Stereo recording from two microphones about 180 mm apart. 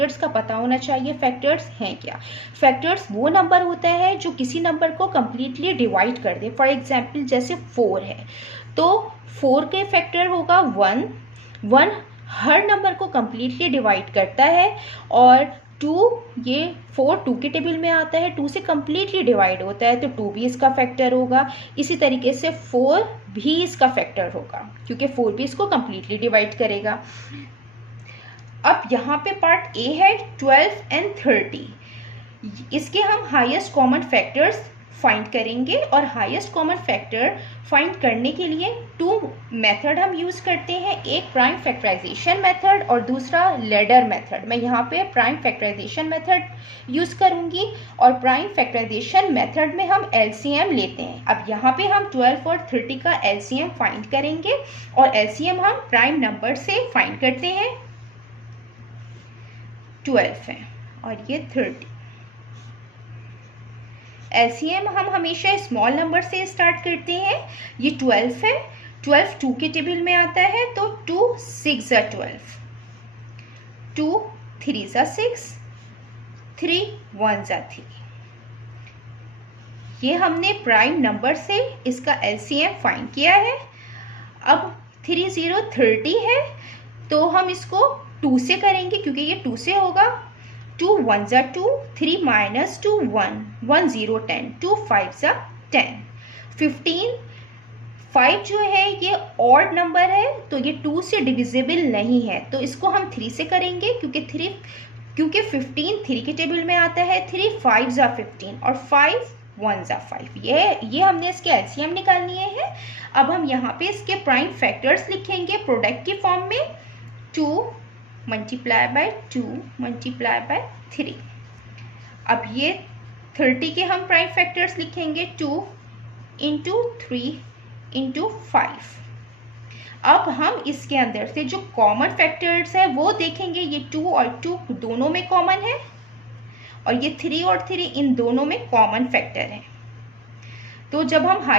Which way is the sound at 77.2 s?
45° right (ahead or behind).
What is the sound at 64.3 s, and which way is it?
A woman's voice, 50° right (ahead or behind).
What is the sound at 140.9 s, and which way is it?
A woman's voice, 50° right (ahead or behind).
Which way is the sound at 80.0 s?
45° right (ahead or behind).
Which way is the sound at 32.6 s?
40° right (ahead or behind).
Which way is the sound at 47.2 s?
20° right (ahead or behind).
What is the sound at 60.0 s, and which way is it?
A woman's voice, 50° right (ahead or behind).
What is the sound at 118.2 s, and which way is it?
A woman's voice, 50° right (ahead or behind).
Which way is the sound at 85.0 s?
45° right (ahead or behind).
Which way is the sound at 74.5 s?
45° right (ahead or behind).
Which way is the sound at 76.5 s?
50° right (ahead or behind).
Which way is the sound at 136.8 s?
45° right (ahead or behind).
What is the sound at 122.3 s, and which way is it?
A woman's voice, 45° right (ahead or behind).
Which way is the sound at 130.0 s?
45° right (ahead or behind).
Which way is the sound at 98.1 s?
45° right (ahead or behind).